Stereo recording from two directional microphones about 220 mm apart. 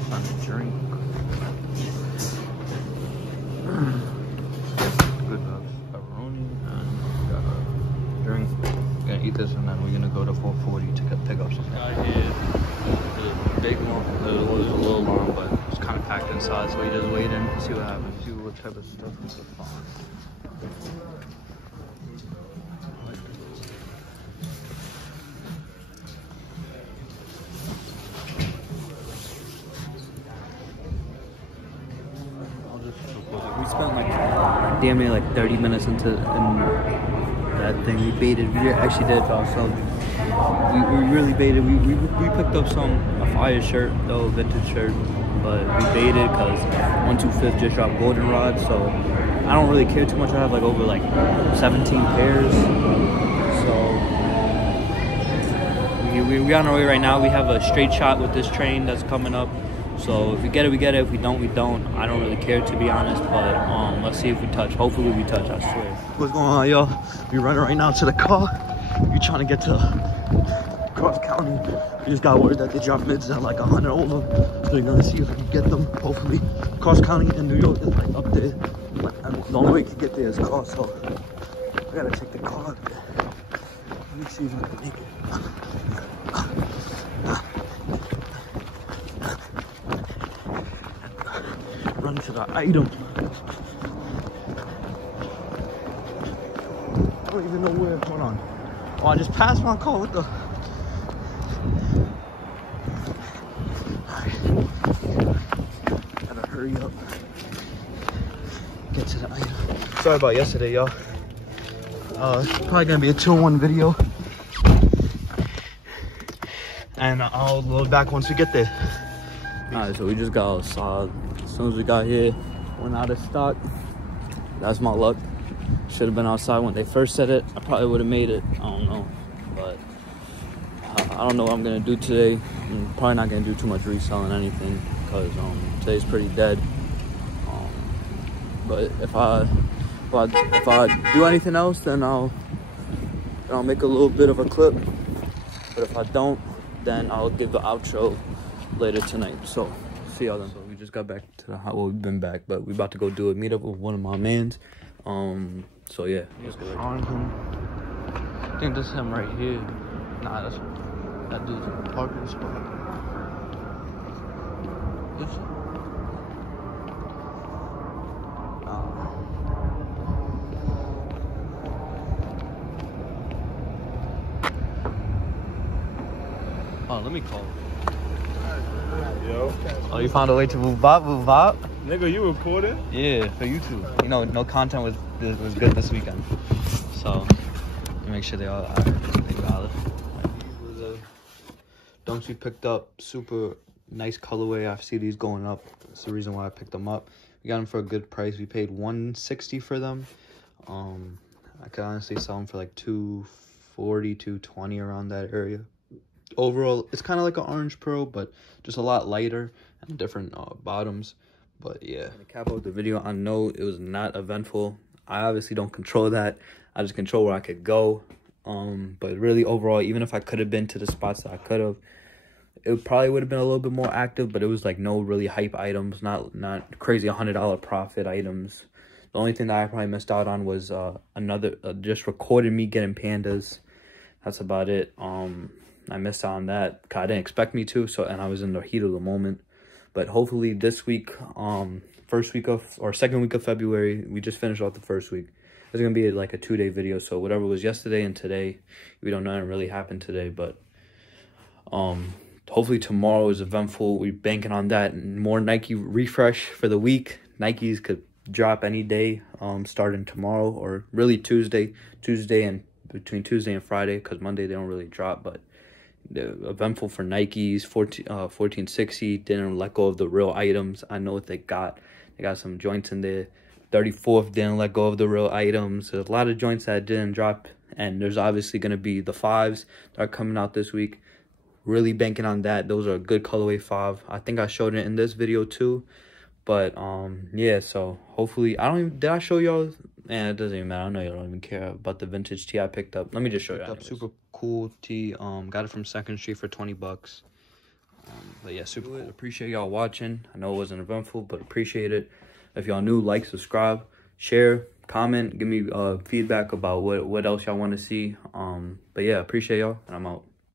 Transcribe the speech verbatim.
on a drink. Good enough pepperoni, and got a drink. We're gonna eat this and then we're gonna go to four forty to pick up something. I did the big one. It was a little long, but it's kind of packed inside, so we just wait in and see what happens. See what type of stuff we can find. We spent like damn near like thirty minutes into in that thing. We baited. We actually did ourselves. We, we really baited. We, we we picked up some a fire shirt though, vintage shirt, but we baited because one two fifth just dropped goldenrod. So I don't really care too much. I have like over like seventeen pairs. So we we we on our way right now. We have a straight shot with this train that's coming up. So if we get it, we get it. If we don't, we don't. I don't really care, to be honest. But um, let's see if we touch. Hopefully we touch, I swear. What's going on, yo? We running right now to the car. We're trying to get to Cross County. We just got word that they dropped mids at like a hundred over. So we're gonna see if we can get them. Hopefully, Cross County in New York is like up there. And the only way we can get there is car. So we gotta take the car. Let me see if I can make it. Run to the item. I don't even know where. Hold on. Oh, I just passed my car. What the? Alright. Gotta hurry up. Get to the item. Sorry about yesterday, y'all. Uh, it's probably gonna be a two one video. And I'll load back once we get there. Alright, so we just got outside. As soon as we got here, went out of stock. That's my luck. Should have been outside when they first said it. I probably would have made it. I don't know. But uh, I don't know what I'm going to do today. I'm probably not going to do too much reselling anything because um, today's pretty dead. Um, but if I, if I if I do anything else, then I'll, then I'll make a little bit of a clip. But if I don't, then I'll give the outro later tonight. So see y'all then. So we just got back to the well, we've been back, but we about to go do a meetup with one of my mans. Um so yeah. Find him. I think that's him right here. Nah, that's that dude's a parking spot. Is it? Oh, let me call. Yo. Oh, you found a way to move bop, move bop? Nigga, you recording? Yeah, for YouTube. You know, no content was was good this weekend. So, make sure they all are. They valid. Dunks we picked up, super nice colorway. I see these going up. That's the reason why I picked them up. We got them for a good price. We paid one sixty for them. Um, I could honestly sell them for like two forty, two twenty around that area. Overall, it's kind of like an Orange Pro, but just a lot lighter and different uh, bottoms. But yeah, to cap out the video, I know it was not eventful. I obviously don't control that. I just control where I could go. Um, but really, overall, even if I could have been to the spots that I could have, it probably would have been a little bit more active. But it was like no really hype items, not not crazy one hundred dollar profit items. The only thing that I probably missed out on was uh, another uh, just recording me getting pandas. That's about it. Um. I missed out on that. I didn't expect me to, so and I was in the heat of the moment. But hopefully this week, um, first week of or second week of February, we just finished off the first week. It's gonna be like a two day video, so whatever was yesterday and today, we don't know what really happened today, but um, hopefully tomorrow is eventful. We're banking on that. More Nike refresh for the week. Nikes could drop any day, um, starting tomorrow or really Tuesday, Tuesday and between Tuesday and Friday, because Monday they don't really drop, but. Eventful for Nikes. fourteen, uh, fourteen sixty didn't let go of the real items. I know what they got. They got some joints in there. thirty-fourth didn't let go of the real items. There's a lot of joints that didn't drop, and there's obviously going to be the fives that are coming out this week. Really banking on that. Those are a good colorway five. I think I showed it in this video too, but um yeah, so hopefully I don't even did I show y'all. Man, it doesn't even matter. I know you don't even care about the vintage tee I picked up. Let me just show you. Up super cool tee. Um, got it from Second Street for twenty bucks. Um, but yeah, super cool. Appreciate y'all watching. I know it wasn't eventful, but appreciate it. If y'all new, like, subscribe, share, comment, give me uh feedback about what what else y'all want to see. Um, but yeah, appreciate y'all, and I'm out.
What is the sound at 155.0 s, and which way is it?
Speech, 5° right (ahead or behind).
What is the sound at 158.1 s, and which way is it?
Speech, 5° left (ahead or behind).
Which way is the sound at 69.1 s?
20° left (ahead or behind).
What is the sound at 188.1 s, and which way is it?
Speech, 5° left (ahead or behind).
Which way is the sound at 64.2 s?
5° right (ahead or behind).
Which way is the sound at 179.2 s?
Centre (ahead or behind).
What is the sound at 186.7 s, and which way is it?
Basketball bounce, 5° left (ahead or behind).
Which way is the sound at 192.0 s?
10° left (ahead or behind).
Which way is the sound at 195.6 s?
Centre (ahead or behind).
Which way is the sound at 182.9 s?
5° left (ahead or behind).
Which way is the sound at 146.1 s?
15° right (ahead or behind).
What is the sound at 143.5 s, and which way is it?
Speech, 15° right (ahead or behind).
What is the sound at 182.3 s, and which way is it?
Speech, 45° left (ahead or behind).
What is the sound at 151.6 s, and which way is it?
Speech, 15° right (ahead or behind).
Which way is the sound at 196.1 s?
10° left (ahead or behind).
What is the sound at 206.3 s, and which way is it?
Speech, 5° left (ahead or behind).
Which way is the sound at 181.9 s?
30° left (ahead or behind).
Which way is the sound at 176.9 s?
10° left (ahead or behind).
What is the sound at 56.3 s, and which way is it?
Speech, 5° right (ahead or behind).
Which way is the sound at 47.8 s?
15° right (ahead or behind).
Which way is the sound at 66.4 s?
15° left (ahead or behind).